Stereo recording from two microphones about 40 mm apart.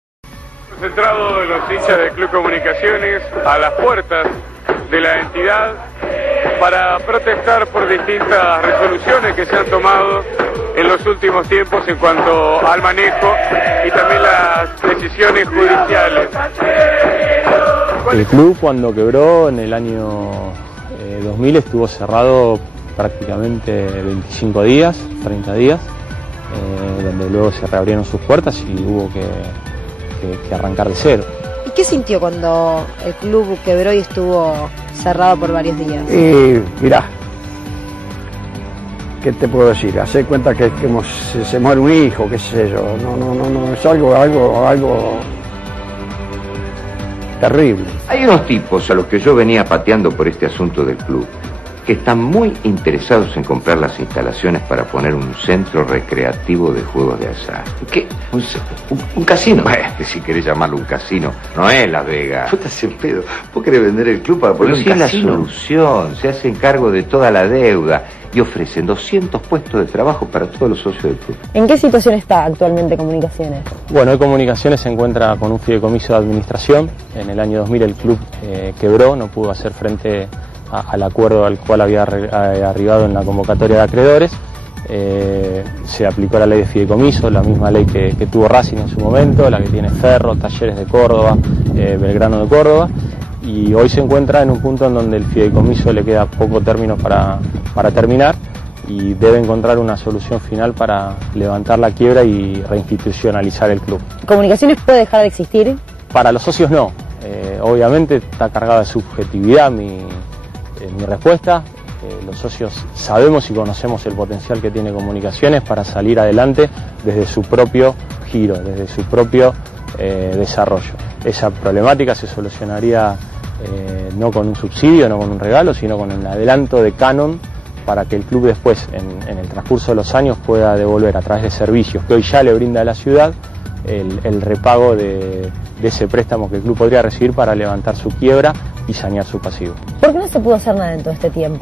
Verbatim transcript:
Concentrado de los hinchas del Club Comunicaciones a las puertas de la entidad para protestar por distintas resoluciones que se han tomado en los últimos tiempos en cuanto al manejo y también las decisiones judiciales. El club cuando quebró en el año eh, dos mil estuvo cerrado prácticamente veinticinco días, treinta días, eh, donde luego se reabrieron sus puertas y hubo que, que, que arrancar de cero. ¿Y qué sintió cuando el club quebró y estuvo cerrado por varios días? Eh, mirá, ¿qué te puedo decir? Hacer cuenta que, que hemos, se, se muere un hijo, qué sé yo, no, no, no, no, es algo, algo, algo terrible. Hay unos tipos a los que yo venía pateando por este asunto del club, que están muy interesados en comprar las instalaciones para poner un centro recreativo de juegos de azar. ¿Qué? ¿Un, un, un casino? Bueno, si querés llamarlo un casino, no es Las Vegas. Puta en pedo. ¿Vos querés vender el club para poner Pero un si casino? Es la solución, se hacen cargo de toda la deuda y ofrecen doscientos puestos de trabajo para todos los socios del club. ¿En qué situación está actualmente Comunicaciones? Bueno, hoy Comunicaciones se encuentra con un fideicomiso de administración. En el año dos mil el club eh, quebró, no pudo hacer frente al acuerdo al cual había arribado en la convocatoria de acreedores. Eh, se aplicó la ley de fideicomiso, la misma ley que, que tuvo Racing en su momento, la que tiene Ferro, Talleres de Córdoba, eh, Belgrano de Córdoba, y hoy se encuentra en un punto en donde el fideicomiso le queda poco término para, para terminar y debe encontrar una solución final para levantar la quiebra y reinstitucionalizar el club. ¿Comunicaciones puede dejar de existir? Para los socios no, eh, obviamente está cargada de subjetividad mi mi respuesta. Eh, los socios sabemos y conocemos el potencial que tiene Comunicaciones para salir adelante desde su propio giro, desde su propio eh, desarrollo. Esa problemática se solucionaría eh, no con un subsidio, no con un regalo, sino con un adelanto de canon para que el club después, en, en el transcurso de los años, pueda devolver a través de servicios que hoy ya le brinda a la ciudad el, el repago de, de ese préstamo que el club podría recibir para levantar su quiebra y sanear su pasivo. ¿Por qué no se pudo hacer nada en todo este tiempo?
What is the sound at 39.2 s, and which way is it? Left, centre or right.
Speech, left.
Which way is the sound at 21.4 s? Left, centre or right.
Left.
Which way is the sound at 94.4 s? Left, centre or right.
Left.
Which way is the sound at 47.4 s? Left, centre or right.
Left.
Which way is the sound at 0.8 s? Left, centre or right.
Left.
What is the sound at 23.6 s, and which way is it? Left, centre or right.
Speech, left.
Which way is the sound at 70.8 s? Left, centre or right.
Left.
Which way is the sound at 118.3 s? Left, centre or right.
Left.